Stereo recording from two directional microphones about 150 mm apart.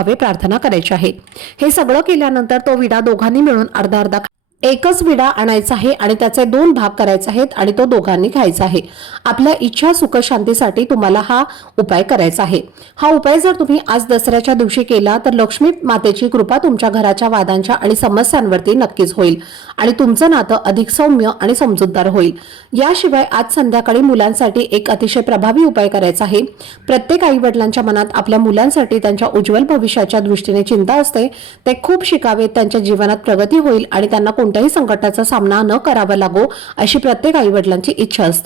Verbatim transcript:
प्रार्थना करायची आहे। हे सगळं केल्यानंतर तो विडा दोघांनी मिळून अर्धा अर्धा एकच विडा आणायचा आहे आणि त्याचे दोन भाग करायचे आहेत आणि तो दोघांनी खायचा आहे। आपल्या इच्छा सुख शांतीसाठी तुम्हाला हा उपाय करायचा आहे। हा उपाय जर तुम्ही आज दसऱ्याच्या दिवशी केला तर लक्ष्मी मातेची कृपा तुमच्या घराच्या वादांच्या आणि समस्यांवरती नक्कीच होईल आणि तुमचं नातं अधिक सौम्य आणि समजूतदार होईल। याशिवाय आज संध्याकाळी मुलांसाठी एक अतिशय प्रभावी उपाय करायचा आहे। प्रत्येक आई वडिलांच्या मनात आपल्या मुलांसाठी त्यांच्या उज्ज्वल भविष्याच्या दृष्टीने चिंता असते। ते खूप शिकावेत, त्यांच्या जीवनात प्रगती होईल आणि त्यांना कोणत्याही संकटाचा सामना न करावा लागो अशी प्रत्येक आई वडिलांची इच्छा असते।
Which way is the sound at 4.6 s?
45° right (ahead or behind).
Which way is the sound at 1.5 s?
65° right (ahead or behind).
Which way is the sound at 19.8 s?
30° right (ahead or behind).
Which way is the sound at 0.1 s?
70° right (ahead or behind).